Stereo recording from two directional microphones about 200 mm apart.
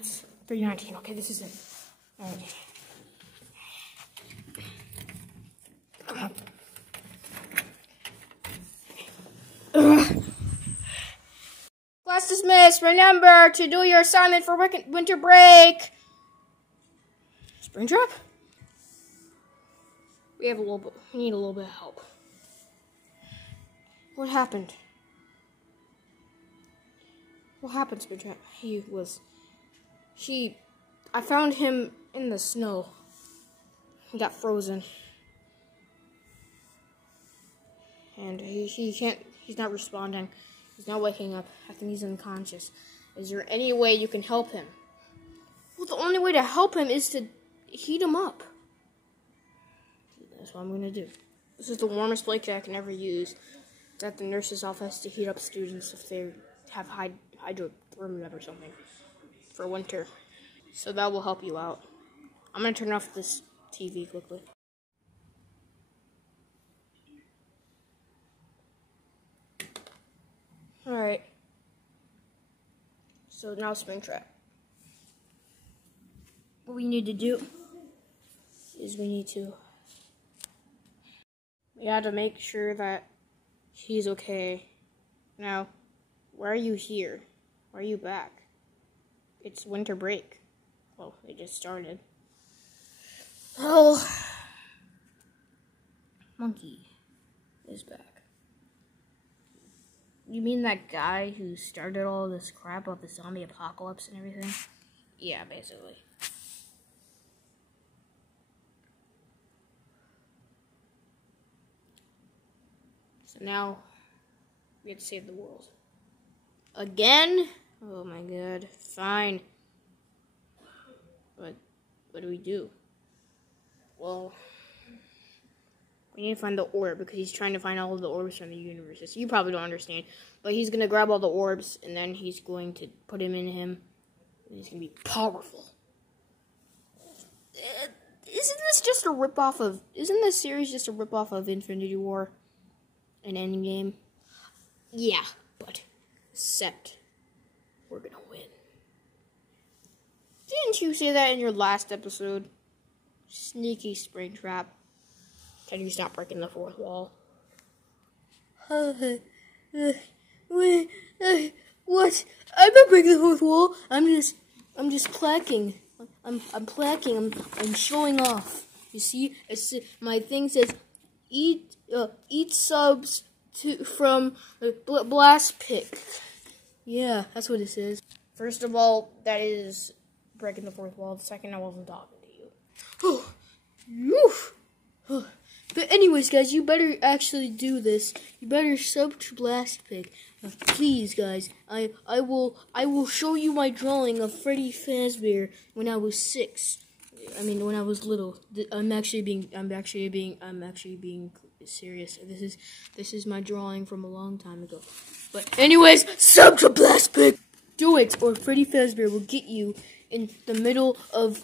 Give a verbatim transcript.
It's three nineteen. Okay, this is it. All right. Come on. Ugh. Class dismissed. Remember to do your assignment for winter break. Springtrap? We have a little bit. We need a little bit of help. What happened? What happened, Springtrap? He was. He. I found him in the snow. He got frozen. And he, he can't. He's not responding. He's not waking up. I think he's unconscious. Is there any way you can help him? Well, the only way to help him is to heat him up. That's what I'm going to do. This is the warmest blanket I can ever use. It's at the nurse's office to heat up students if they have hyd hydrothermia or something for winter. So that will help you out. I'm going to turn off this T V quickly. Alright. So now Springtrap. What we need to do is we need to we have to make sure that he's okay. Now, why are you here? Why are you back? It's winter break. Well, it just started. Oh, Monkey is back. You mean that guy who started all this crap about the zombie apocalypse and everything? Yeah, basically. So now, we have to save the world. Again? Oh my god. Fine. What, what do we do? Well, we need to find the orb, because he's trying to find all of the orbs from the universes. You probably don't understand, but he's going to grab all the orbs, and then he's going to put him in him, and he's going to be powerful. Uh, isn't this just a ripoff of, isn't this series just a ripoff of Infinity War and Endgame? Yeah, but, except, we're going to win. Didn't you say that in your last episode? Sneaky Springtrap. Can you stop breaking the fourth wall? Uh, uh, uh, uh, what? I'm not breaking the fourth wall. I'm just, I'm just placking. I'm, I'm placking. I'm, I'm showing off. You see, it's, my thing says, eat, uh, eat subs to from uh, Blast Pick. Yeah, that's what it says. First of all, that is breaking the fourth wall. The second, I wasn't talking to you. Oh, oof. Oh. But anyways, guys, you better actually do this. You better sub to Blast Pick, uh, please, guys. I I will I will show you my drawing of Freddy Fazbear when I was six. I mean, when I was little. I'm actually being I'm actually being I'm actually being serious. This is this is my drawing from a long time ago. But anyways, sub to Blast Pick. Do it, or Freddy Fazbear will get you in the middle of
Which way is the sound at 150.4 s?
10° left (ahead or behind).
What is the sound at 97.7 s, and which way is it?
A woman's voice, centre (ahead or behind).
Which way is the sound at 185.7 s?
10° left (ahead or behind).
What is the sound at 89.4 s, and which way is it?
A woman's voice, 10° left (ahead or behind).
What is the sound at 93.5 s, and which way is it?
Speech, 15° left (ahead or behind).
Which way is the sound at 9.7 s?
Centre (ahead or behind).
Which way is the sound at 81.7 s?
20° left (ahead or behind).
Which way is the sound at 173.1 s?
20° right (ahead or behind).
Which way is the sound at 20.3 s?
20° left (ahead or behind).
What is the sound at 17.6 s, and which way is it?
Speech, 15° left (ahead or behind).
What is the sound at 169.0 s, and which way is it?
Speech, 15° left (ahead or behind).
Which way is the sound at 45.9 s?
5° left (ahead or behind).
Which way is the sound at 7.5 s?
45° right (ahead or behind).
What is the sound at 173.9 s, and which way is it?
Speech, 15° left (ahead or behind).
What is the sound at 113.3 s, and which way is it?
Speech, 20° left (ahead or behind).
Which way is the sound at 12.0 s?
15° left (ahead or behind).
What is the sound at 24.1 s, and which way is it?
A woman's voice, 20° left (ahead or behind).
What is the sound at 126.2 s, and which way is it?
Speech, 15° left (ahead or behind).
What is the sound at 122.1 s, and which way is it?
Speech, 15° left (ahead or behind).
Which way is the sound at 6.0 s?
5° left (ahead or behind).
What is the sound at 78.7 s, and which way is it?
A woman's voice, 15° left (ahead or behind).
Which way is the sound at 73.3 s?
15° left (ahead or behind).